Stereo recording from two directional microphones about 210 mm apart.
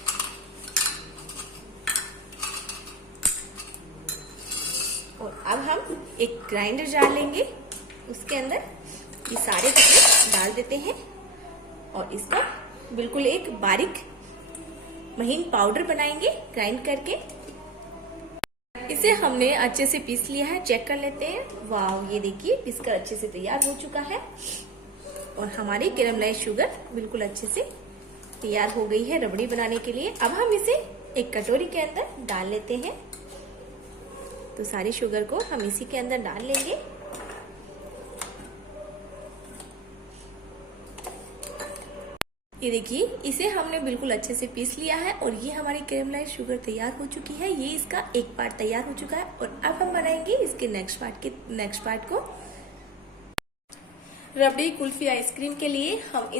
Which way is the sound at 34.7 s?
40° right (ahead or behind).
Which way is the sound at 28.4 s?
40° right (ahead or behind).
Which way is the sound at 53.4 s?
Centre (ahead or behind).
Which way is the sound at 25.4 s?
45° right (ahead or behind).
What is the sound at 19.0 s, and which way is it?
A woman's voice, 40° right (ahead or behind).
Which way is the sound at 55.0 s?
40° left (ahead or behind).